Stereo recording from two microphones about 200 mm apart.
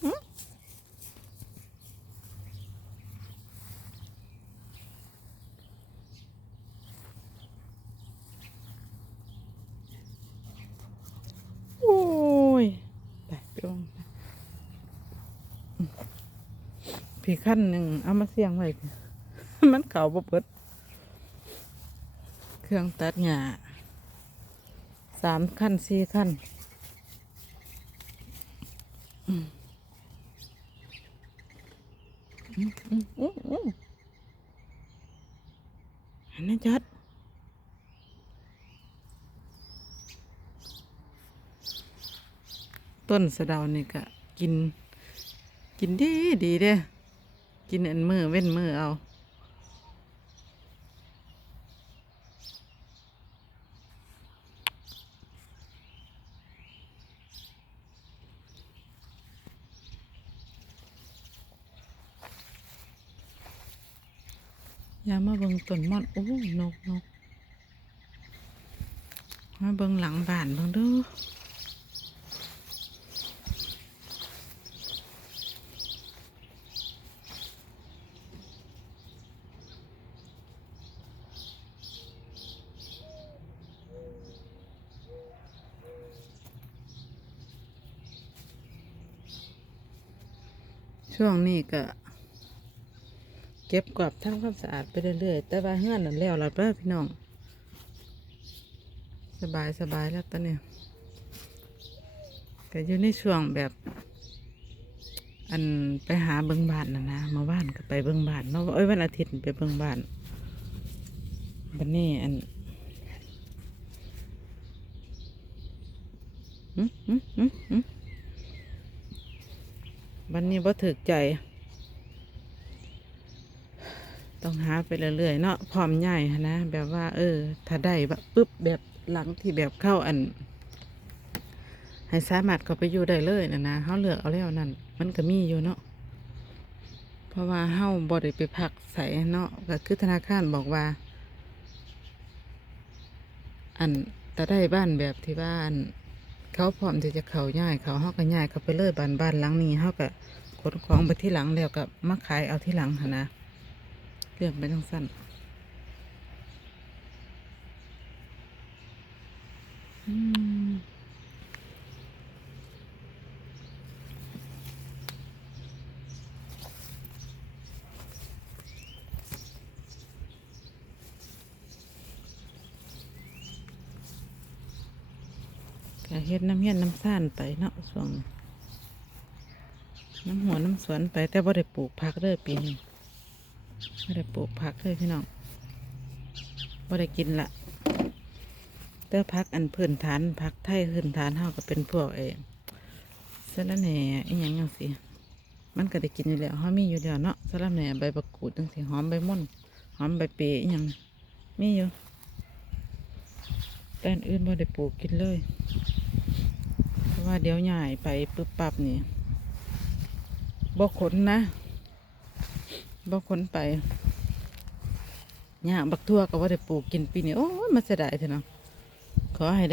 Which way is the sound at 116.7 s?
10° right (ahead or behind).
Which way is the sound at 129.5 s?
10° right (ahead or behind).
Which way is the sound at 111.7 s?
5° right (ahead or behind).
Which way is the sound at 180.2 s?
Centre (ahead or behind).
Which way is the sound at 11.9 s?
10° right (ahead or behind).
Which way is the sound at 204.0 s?
5° left (ahead or behind).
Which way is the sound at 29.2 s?
Centre (ahead or behind).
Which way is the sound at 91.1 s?
15° right (ahead or behind).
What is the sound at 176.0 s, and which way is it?
Speech, centre (ahead or behind).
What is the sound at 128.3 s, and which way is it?
Speech, 25° right (ahead or behind).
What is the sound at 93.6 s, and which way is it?
Speech, 20° right (ahead or behind).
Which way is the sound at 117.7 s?
10° right (ahead or behind).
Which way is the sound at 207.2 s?
Centre (ahead or behind).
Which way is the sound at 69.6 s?
5° right (ahead or behind).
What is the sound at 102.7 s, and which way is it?
Speech, 10° right (ahead or behind).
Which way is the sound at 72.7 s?
55° right (ahead or behind).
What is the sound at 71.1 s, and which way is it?
Chirp, 50° right (ahead or behind).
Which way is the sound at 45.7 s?
Centre (ahead or behind).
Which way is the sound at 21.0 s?
10° right (ahead or behind).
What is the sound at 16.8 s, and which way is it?
Speech, 5° right (ahead or behind).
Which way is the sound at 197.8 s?
Centre (ahead or behind).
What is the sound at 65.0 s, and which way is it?
Speech, 10° right (ahead or behind).